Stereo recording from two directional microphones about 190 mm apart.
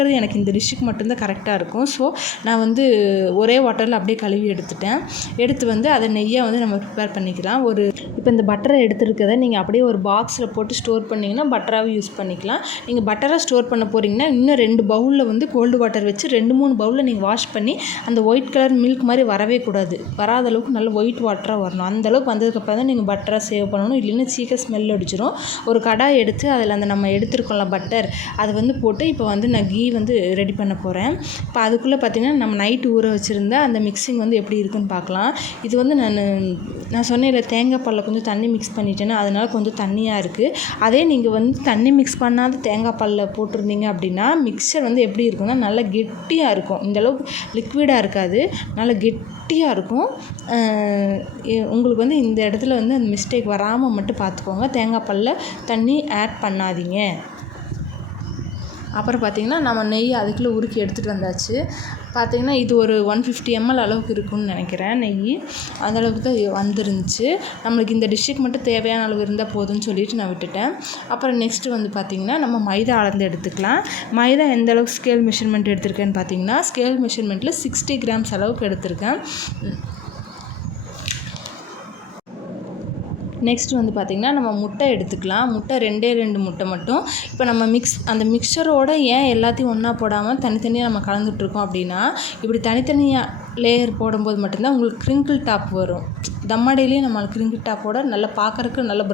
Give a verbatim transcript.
எனக்கு இந்த டிஷ்ஷுக்கு மட்டும்தான் கரெக்டாக இருக்கும். ஸோ நான் வந்து ஒரே வாட்டரில் அப்படியே கழுவி எடுத்துட்டேன். எடுத்து வந்து அதை நெய்யாக வந்து நம்ம ப்ரிப்பேர் பண்ணிக்கலாம். ஒரு இப்போ இந்த பட்டரை எடுத்துருக்கதை நீங்கள் அப்படியே ஒரு பாக்ஸில் போட்டு ஸ்டோர் பண்ணிங்கன்னா பட்டராகவே யூஸ் பண்ணிக்கலாம். நீங்கள் பட்டராக ஸ்டோர் பண்ண போகிறீங்கன்னா இன்னும் ரெண்டு பவுலில் வந்து கோல்டு வாட்டர் வச்சு ரெண்டு மூணு பவுலில் நீங்கள் வாஷ் பண்ணி அந்த ஒயிட் கலர் மில்க் மாதிரி வரவே கூடாது. வராத அளவுக்கு நல்ல ஒயிட் வாட்டராக வரணும். அந்தளவுக்கு வந்ததுக்கப்புறம் தான் நீங்கள் பட்டராக சேவ் பண்ணணும். இல்லைன்னா சீக்கிரம் ஸ்மெல் அடிச்சிடும். ஒரு கடாய் எடுத்து அதில் அந்த நம்ம எடுத்துருக்கோம்ல பட்டர் அதை வந்து போட்டு இப்போ வந்து நான் கீ வந்து ரெடி பண்ண போகிறேன். இப்போ அதுக்குள்ளே பார்த்திங்கன்னா நம்ம நைட்டு ஊற வச்சுருந்தா அந்த மிக்சிங் வந்து எப்படி இருக்குன்னு பார்க்கலாம். இது வந்து நான் நான் சொன்னேன் இல்லை தேங்காய் பாலில் கொஞ்சம் தண்ணி மிக்ஸ் பண்ணிட்டேன்னா அதனால் கொஞ்சம் தண்ணியாக இருக்குது. அதே நீங்கள் வந்து தண்ணி மிக்ஸ் பண்ணாத தேங்காய் பாலில் போட்டிருந்தீங்க அப்படின்னா மிக்சர் வந்து எப்படி இருக்குன்னா நல்லா கெட்டியாக இருக்கும். இந்தளவுக்கு லிக்விடாக இருக்காது, நல்லா கெட்டியாக இருக்கும். உங்களுக்கு வந்து இந்த இடத்துல வந்து அந்த மிஸ்டேக் வராமல் மட்டும் பார்த்துக்கோங்க. தேங்காய் பாலில் தண்ணி ஆட் பண்ணாதீங்க. அப்புறம் பார்த்திங்கன்னா நம்ம நெய் அதுக்குள்ளே உருக்கி எடுத்துகிட்டு வந்தாச்சு. பார்த்திங்கன்னா இது ஒரு ஒன் ஃபிஃப்டி எம்எல் அளவுக்கு இருக்குன்னு நினைக்கிறேன். நெய் அந்தளவுக்கு தான் வந்துருந்துச்சு. நம்மளுக்கு இந்த டிஷ்ஷுக்கு மட்டும் தேவையான அளவு இருந்தால் போதும்னு சொல்லிவிட்டு நான் விட்டுட்டேன். அப்புறம் நெக்ஸ்ட்டு வந்து பார்த்திங்கன்னா நம்ம மைதா அளந்து எடுத்துக்கலாம். மைதா எந்த அளவுக்கு ஸ்கேல் மெஷர்மெண்ட் எடுத்திருக்கேன்னு பார்த்திங்கன்னா ஸ்கேல் மெஷர்மெண்ட்டில் சிக்ஸ்டி கிராம்ஸ் அளவுக்கு எடுத்திருக்கேன். நெக்ஸ்ட் வந்து பார்த்திங்கன்னா நம்ம முட்டை எடுத்துக்கலாம். முட்டை ரெண்டே ரெண்டு முட்டை மட்டும். இப்போ நம்ம மிக்ஸ் அந்த மிக்சரோடு ஏன் எல்லாத்தையும் ஒன்றா போடாமல் தனித்தனியாக நம்ம கலந்துட்ருக்கோம் அப்படின்னா இப்படி தனித்தனியாக லேயர் போடும்போது மட்டும்தான் உங்களுக்கு க்ரிங்கிள் டாப் வரும். தம்மடையிலேயே நம்ம க்ரிங்கிள் டாப்போட நல்லா பார்க்குறதுக்கு நல்ல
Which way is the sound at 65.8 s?
30° left (ahead or behind).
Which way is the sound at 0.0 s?
35° left (ahead or behind).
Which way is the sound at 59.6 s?
15° left (ahead or behind).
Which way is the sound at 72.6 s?
40° left (ahead or behind).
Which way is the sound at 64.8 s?
50° left (ahead or behind).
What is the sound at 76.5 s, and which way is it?
A woman's voice, 35° left (ahead or behind).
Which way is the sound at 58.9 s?
40° left (ahead or behind).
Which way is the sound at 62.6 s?
40° left (ahead or behind).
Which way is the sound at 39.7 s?
40° left (ahead or behind).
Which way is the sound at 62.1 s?
20° left (ahead or behind).